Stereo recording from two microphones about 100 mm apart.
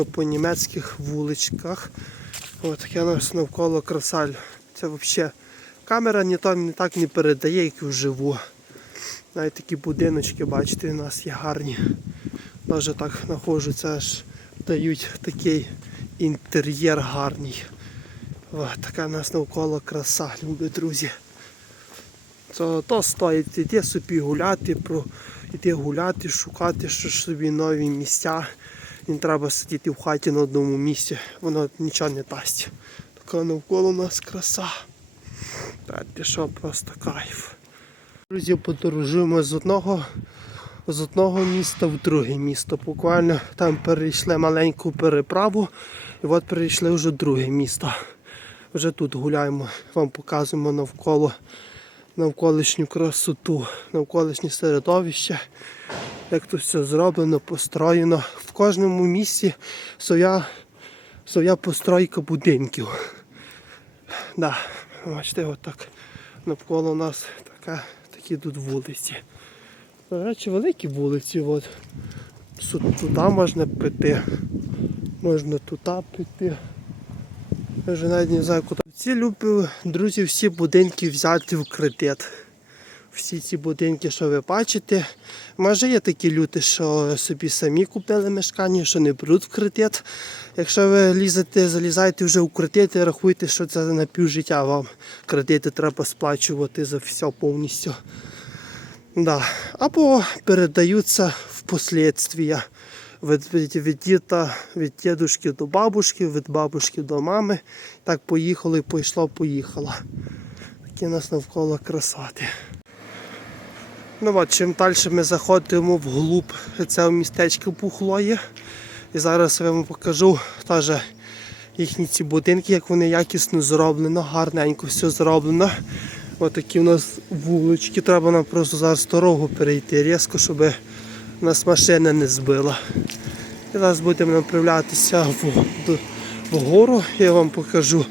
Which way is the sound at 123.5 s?
20° left (ahead or behind).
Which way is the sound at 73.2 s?
20° left (ahead or behind).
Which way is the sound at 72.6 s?
45° left (ahead or behind).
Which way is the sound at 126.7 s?
10° right (ahead or behind).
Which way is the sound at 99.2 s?
35° left (ahead or behind).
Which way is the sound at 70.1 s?
60° left (ahead or behind).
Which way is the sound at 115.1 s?
35° left (ahead or behind).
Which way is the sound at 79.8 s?
55° left (ahead or behind).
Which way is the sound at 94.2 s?
55° left (ahead or behind).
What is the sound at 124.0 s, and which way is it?
Speech, 40° left (ahead or behind).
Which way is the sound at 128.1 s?
20° left (ahead or behind).